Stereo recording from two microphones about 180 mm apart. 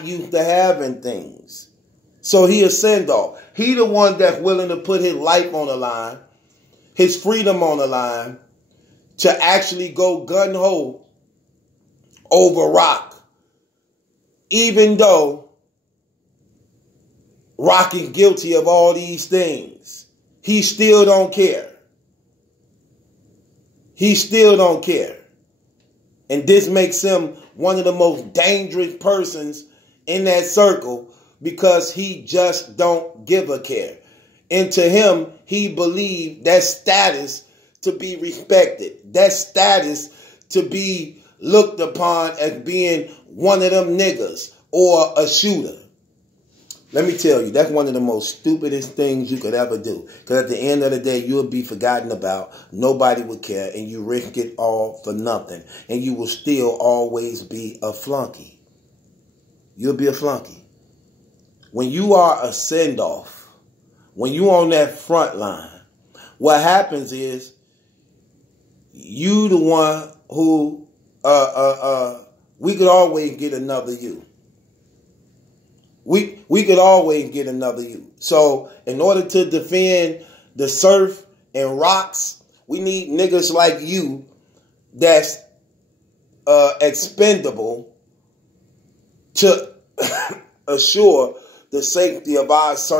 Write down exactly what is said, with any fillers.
used to having things. So he a send-off. He the one that's willing to put his life on the line, his freedom on the line, to actually go gun-ho over Rock. Even though Rock is guilty of all these things, he still don't care. He still don't care. And this makes him one of the most dangerous persons in that circle because he just don't give a care. And to him, he believed that status to be respected. That status to be looked upon as being one of them niggas or a shooter. Let me tell you, that's one of the most stupidest things you could ever do. Because at the end of the day, you'll be forgotten about. Nobody would care. And you risk it all for nothing. And you will still always be a flunky. You'll be a flunky. When you are a send-off, when you on that front line, what happens is you the one who, uh, uh, uh, we could always get another you. We we could always get another you. So in order to defend the surf and rocks, we need niggas like you that's uh, expendable to assure the safety of our surf.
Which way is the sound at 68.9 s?
15° left (ahead or behind).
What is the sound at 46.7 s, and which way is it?
Speech, 15° left (ahead or behind).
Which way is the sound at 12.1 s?
15° left (ahead or behind).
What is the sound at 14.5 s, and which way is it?
Speech, 15° left (ahead or behind).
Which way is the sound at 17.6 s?
15° left (ahead or behind).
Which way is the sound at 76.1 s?
15° left (ahead or behind).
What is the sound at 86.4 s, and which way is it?
A man's voice, 20° left (ahead or behind).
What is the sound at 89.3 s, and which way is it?
Speech, 15° left (ahead or behind).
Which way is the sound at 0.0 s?
20° left (ahead or behind).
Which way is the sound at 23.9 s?
15° left (ahead or behind).